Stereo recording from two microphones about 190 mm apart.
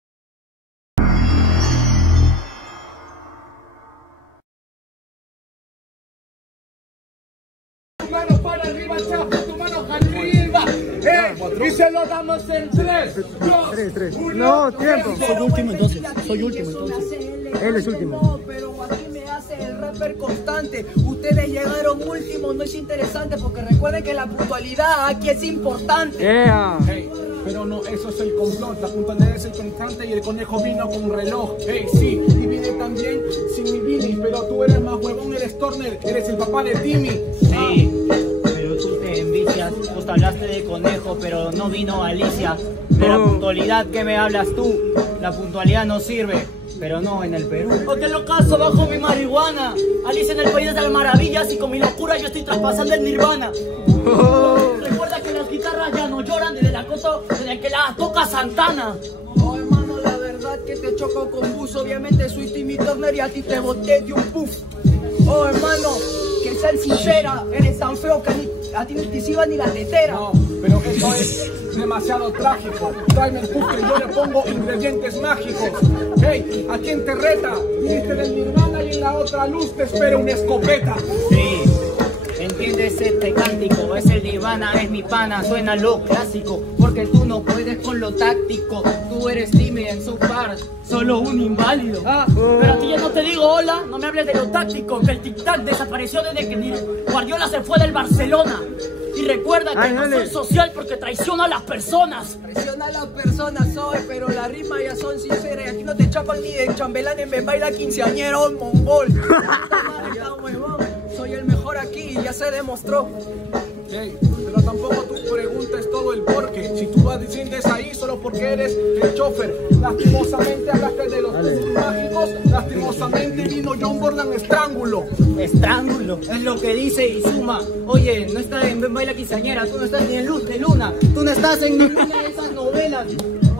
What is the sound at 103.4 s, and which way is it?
Speech, centre (ahead or behind).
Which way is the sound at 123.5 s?
Centre (ahead or behind).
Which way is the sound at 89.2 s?
Centre (ahead or behind).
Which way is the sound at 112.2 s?
5° right (ahead or behind).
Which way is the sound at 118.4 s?
Centre (ahead or behind).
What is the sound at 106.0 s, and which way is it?
Speech, 5° right (ahead or behind).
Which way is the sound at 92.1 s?
55° right (ahead or behind).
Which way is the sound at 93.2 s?
5° right (ahead or behind).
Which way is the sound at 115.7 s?
5° right (ahead or behind).